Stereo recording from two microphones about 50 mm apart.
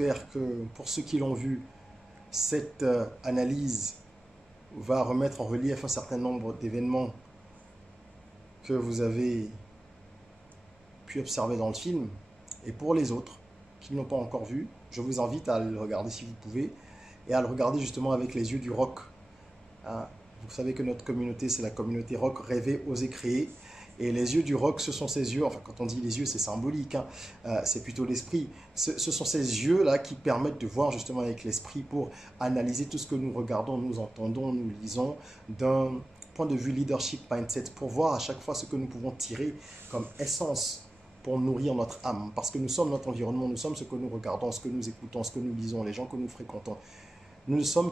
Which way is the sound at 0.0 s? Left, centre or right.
Centre.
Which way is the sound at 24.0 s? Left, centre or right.
Centre.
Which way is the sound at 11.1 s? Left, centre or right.
Centre.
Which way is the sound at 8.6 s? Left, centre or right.
Centre.